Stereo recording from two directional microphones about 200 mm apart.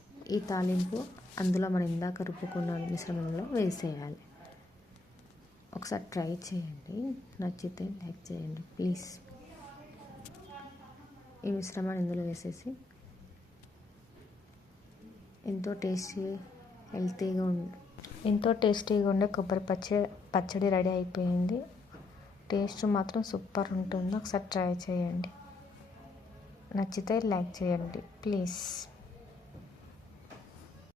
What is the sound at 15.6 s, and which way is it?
A woman's voice, 15° left (ahead or behind).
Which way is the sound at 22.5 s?
20° left (ahead or behind).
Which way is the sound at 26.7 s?
20° left (ahead or behind).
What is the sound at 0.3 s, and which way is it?
A woman's voice, 20° left (ahead or behind).